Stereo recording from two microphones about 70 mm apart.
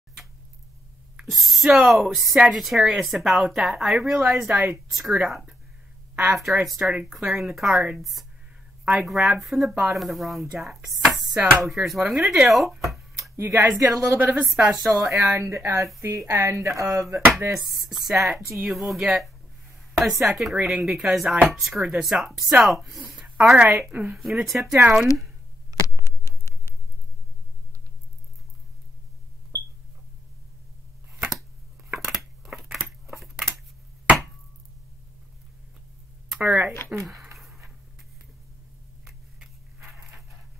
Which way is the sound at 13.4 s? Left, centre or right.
Right.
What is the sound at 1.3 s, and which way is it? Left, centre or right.
Speech, centre.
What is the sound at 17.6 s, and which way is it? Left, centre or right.
Speech, centre.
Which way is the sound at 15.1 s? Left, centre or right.
Right.